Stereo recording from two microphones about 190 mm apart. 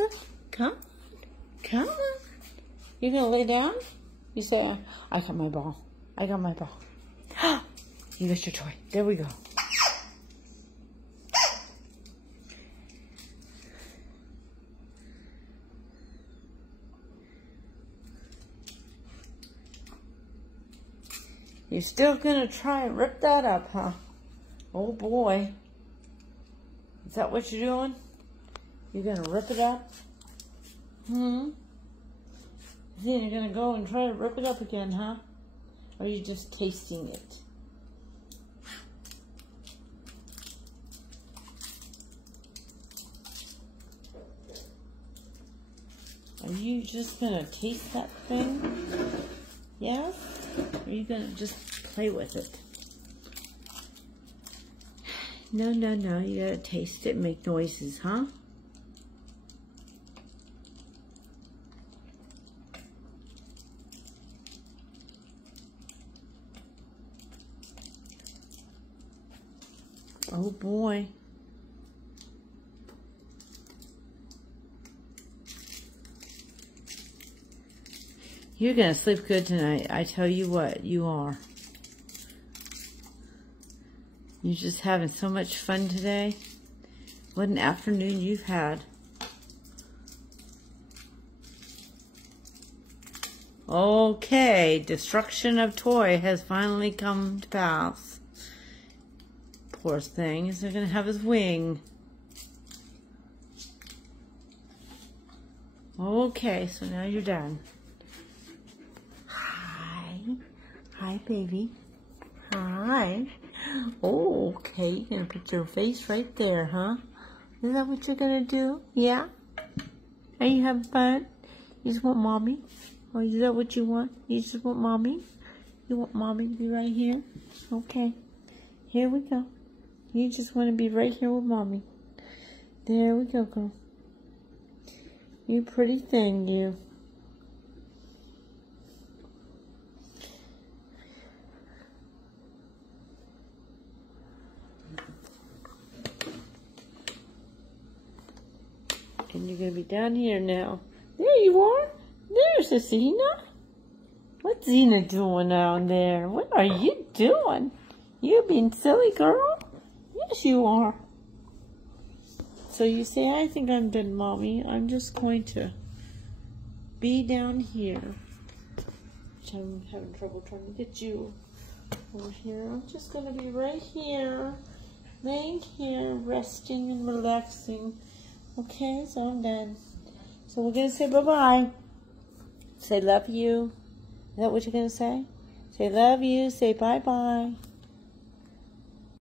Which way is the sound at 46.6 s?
30° right (ahead or behind).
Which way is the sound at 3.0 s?
30° right (ahead or behind).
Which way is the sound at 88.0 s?
10° right (ahead or behind).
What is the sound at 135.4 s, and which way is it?
A woman's voice, 15° right (ahead or behind).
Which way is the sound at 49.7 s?
30° right (ahead or behind).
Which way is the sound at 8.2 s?
5° right (ahead or behind).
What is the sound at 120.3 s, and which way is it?
Speech, 10° right (ahead or behind).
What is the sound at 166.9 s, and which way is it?
A woman's voice, 45° right (ahead or behind).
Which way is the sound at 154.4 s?
20° right (ahead or behind).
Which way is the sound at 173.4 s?
25° right (ahead or behind).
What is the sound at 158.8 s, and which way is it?
A woman's voice, 15° right (ahead or behind).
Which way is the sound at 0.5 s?
35° right (ahead or behind).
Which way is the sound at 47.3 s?
30° right (ahead or behind).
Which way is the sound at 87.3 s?
5° right (ahead or behind).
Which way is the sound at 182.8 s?
15° right (ahead or behind).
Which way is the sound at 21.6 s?
15° right (ahead or behind).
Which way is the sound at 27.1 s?
10° right (ahead or behind).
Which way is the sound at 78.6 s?
5° right (ahead or behind).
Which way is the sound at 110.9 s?
10° right (ahead or behind).